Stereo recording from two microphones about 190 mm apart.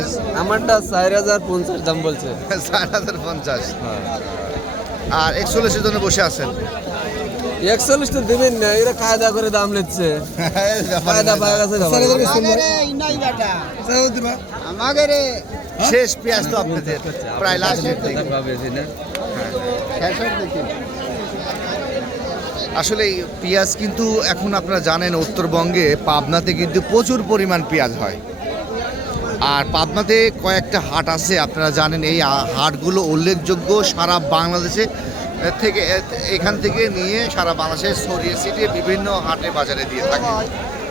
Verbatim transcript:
আমারটা চার হাজার পঞ্চাশ দাম বলছে। চার হাজার পঞ্চাশ। আর একচল্লিশের জন্য বসে আছেন? একচল্লিশ তো দেবেন না, এরা কায়দা করে দাম নিচ্ছে। কায়দা পাওয়া গেছে শেষ পেঁয়াজ তো আপনাদের প্রায় লাস্ট। আসলে পেঁয়াজ কিন্তু এখন আপনারা জানেন উত্তরবঙ্গে পাবনাতে কিন্তু প্রচুর পরিমাণ পেঁয়াজ হয়। আর পাবনাতে কয়েকটা হাট আছে আপনারা জানেন, এই হাটগুলো উল্লেখযোগ্য সারা বাংলাদেশে থেকে, এখান থেকে নিয়ে সারা বাংলাদেশে ছড়িয়ে ছিটিয়ে বিভিন্ন হাটে বাজারে দিয়ে থাকে।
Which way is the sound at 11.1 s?
25° left (ahead or behind).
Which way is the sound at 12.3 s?
20° right (ahead or behind).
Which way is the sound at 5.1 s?
Centre (ahead or behind).